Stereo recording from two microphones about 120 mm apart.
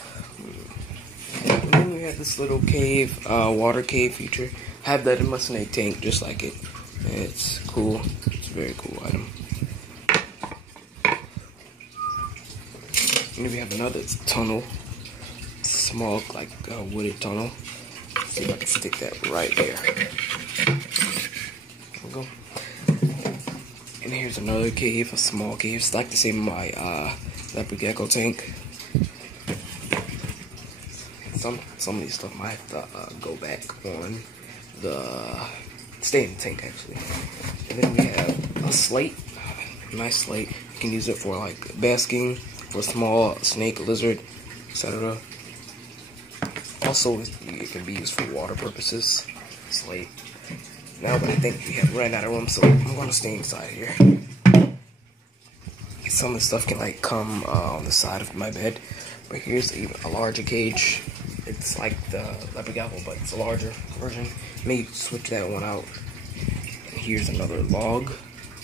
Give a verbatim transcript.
And then we have this little cave, uh, water cave feature. I have that in my snake tank, just like it. It's cool. It's a very cool item. And then we have another tunnel. Small, like uh, wooded tunnel. Let's see if I can stick that right there. There we go. And here's another cave, a small cave. It's like the same in my uh, leopard gecko tank. Some some of these stuff might have to uh, go back on the stay in the tank actually. And then we have a slate, a nice slate. You can use it for like basking, for small snake, lizard, et cetera. Also, it can be used for water purposes. Slate. Now, but I think we have ran out of room, so I'm gonna stay inside here. Some of the stuff can like come uh, on the side of my bed, but here's even a larger cage. It's like the leopard gecko, but it's a larger version. Maybe switch that one out. And here's another log.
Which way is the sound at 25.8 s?
50° left (ahead or behind).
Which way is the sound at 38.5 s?
75° left (ahead or behind).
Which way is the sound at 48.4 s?
35° left (ahead or behind).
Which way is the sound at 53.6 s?
25° left (ahead or behind).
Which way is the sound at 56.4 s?
35° left (ahead or behind).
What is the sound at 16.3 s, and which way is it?
Speech, 45° left (ahead or behind).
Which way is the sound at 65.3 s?
80° left.